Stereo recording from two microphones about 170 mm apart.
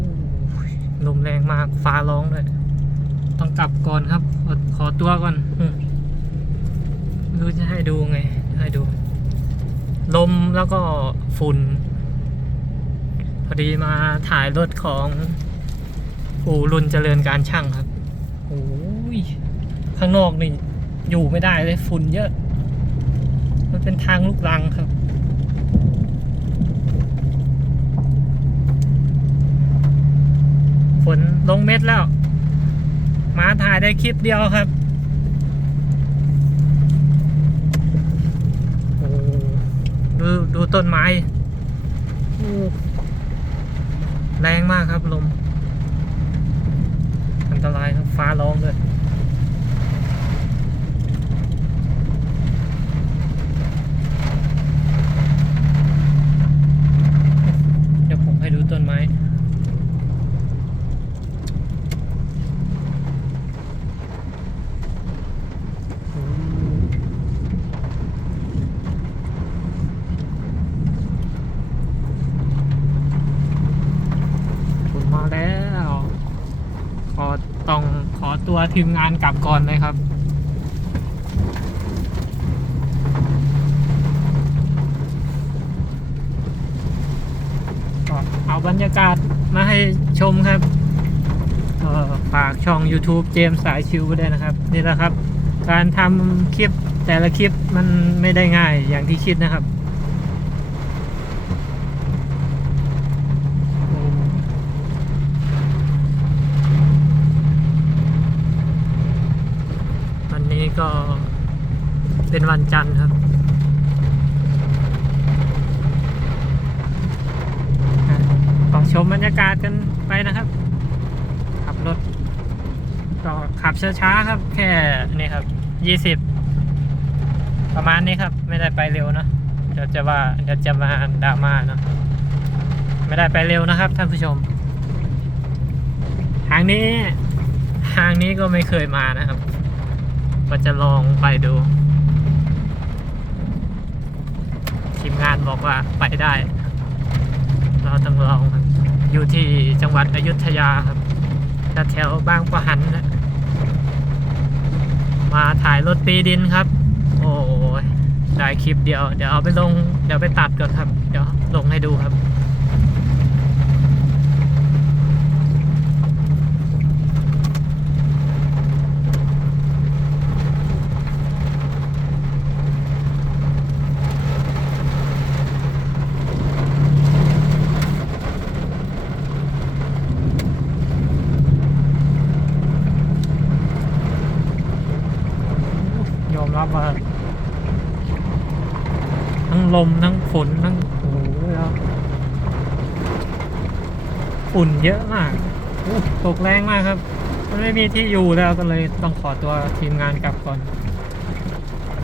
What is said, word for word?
ลมแรงมากฟ้าร้องเลยต้องกลับก่อนครับขอตัวก่อนไม่รู้จะให้ดูไงให้ดูลมแล้วก็ฝุ่นพอดีมาถ่ายรถของอู่รุ่นเจริญการช่างครับโอ้ยข้างนอกนี่อยู่ไม่ได้เลยฝุ่นเยอะมันเป็นทางลูกรังครับฝนลงเม็ดแล้วมาถ่ายได้คลิปเดียวครับโอ้ดูดูต้นไม้โอ้แรงมากครับลมอันตรายครับฟ้าร้องเลยเดี๋ยวผมให้ดูต้นไม้ต้องขอตัวทีมงานกลับก่อนเลยครับก็เอาบรรยากาศมาให้ชมครับก็ฝากช่อง YouTube เจมส์สายชิวไปด้วยนะครับนี่แหละครับการทำคลิปแต่ละคลิปมันไม่ได้ง่ายอย่างที่คิดนะครับก็เป็นวันจันทร์ครับขอชมบรรยากาศกันไปนะครับขับรถก็ขับช้าๆครับแค่นี่ครับยี่สิบประมาณนี้ครับไม่ได้ไปเร็วนะเดี๋ยวจะว่าเดี๋ยวจะมาดราม่าเนาะไม่ได้ไปเร็วนะครับท่านผู้ชมทางนี้ทางนี้ก็ไม่เคยมานะครับก็จะลองไปดูทีมงานบอกว่าไปได้เราต้องลองครับอยู่ที่จังหวัดอยุธยาครับแถวบางปะหันนะมาถ่ายรถตีดินครับโอ้ยได้คลิปเดียวเดี๋ยวเอาไปลงเดี๋ยวไปตัดก่อนครับเดี๋ยวลงให้ดูครับรับว่าทั้งลมทั้งฝนทั้งโอ้ยแล้วฝุ่นเยอะมากตกแรงมากครับมันไม่มีที่อยู่แล้วก็เลยต้องขอตัวทีมงานกลับก่อน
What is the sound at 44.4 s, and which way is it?
Speech, 20° left (ahead or behind).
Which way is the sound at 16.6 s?
5° left (ahead or behind).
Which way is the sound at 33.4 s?
10° left (ahead or behind).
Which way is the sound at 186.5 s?
20° left (ahead or behind).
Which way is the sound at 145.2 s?
10° left (ahead or behind).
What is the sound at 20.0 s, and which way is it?
Speech, 15° left (ahead or behind).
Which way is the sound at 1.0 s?
10° left (ahead or behind).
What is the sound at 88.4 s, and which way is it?
Speech, 30° left (ahead or behind).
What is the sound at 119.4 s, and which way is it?
Speech, centre (ahead or behind).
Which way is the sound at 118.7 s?
15° left (ahead or behind).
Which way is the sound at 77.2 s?
25° left (ahead or behind).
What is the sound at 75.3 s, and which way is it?
Vehicle, 20° left (ahead or behind).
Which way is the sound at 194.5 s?
15° left (ahead or behind).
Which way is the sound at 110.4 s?
20° left (ahead or behind).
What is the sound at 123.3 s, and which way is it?
Speech, 20° left (ahead or behind).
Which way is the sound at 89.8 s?
25° left (ahead or behind).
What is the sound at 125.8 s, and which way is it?
Speech, centre (ahead or behind).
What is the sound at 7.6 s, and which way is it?
Speech, 10° left (ahead or behind).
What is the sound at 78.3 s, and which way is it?
Speech, 40° left (ahead or behind).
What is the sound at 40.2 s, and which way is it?
Speech, 15° left (ahead or behind).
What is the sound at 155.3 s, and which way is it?
Speech, 5° left (ahead or behind).